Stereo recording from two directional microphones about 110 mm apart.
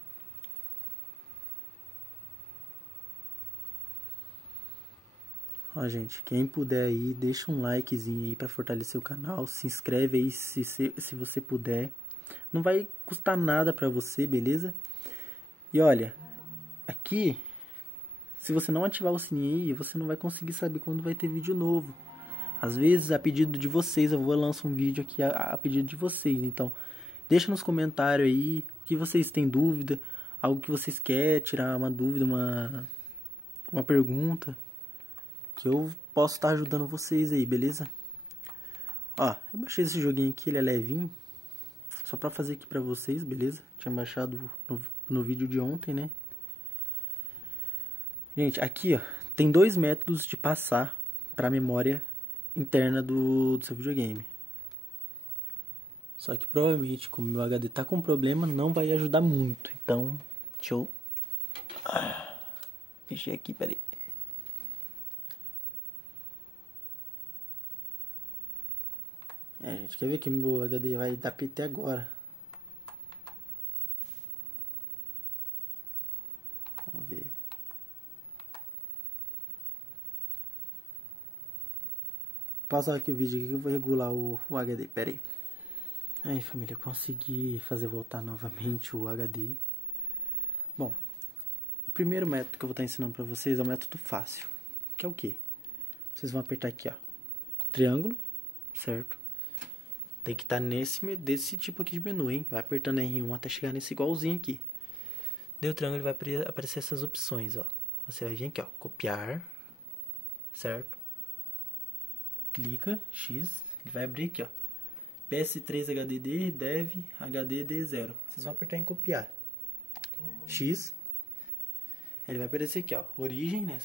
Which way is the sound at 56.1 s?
55° right (ahead or behind).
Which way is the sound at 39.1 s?
30° right (ahead or behind).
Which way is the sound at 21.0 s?
15° right (ahead or behind).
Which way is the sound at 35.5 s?
35° right (ahead or behind).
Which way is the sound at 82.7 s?
35° right (ahead or behind).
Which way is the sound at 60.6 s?
Centre (ahead or behind).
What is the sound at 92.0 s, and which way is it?
Speech, 20° right (ahead or behind).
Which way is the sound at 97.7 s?
45° right (ahead or behind).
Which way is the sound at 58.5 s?
85° right.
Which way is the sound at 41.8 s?
20° right (ahead or behind).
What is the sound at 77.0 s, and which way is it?
Speech, 30° right (ahead or behind).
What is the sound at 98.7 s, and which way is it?
Speech, 15° right (ahead or behind).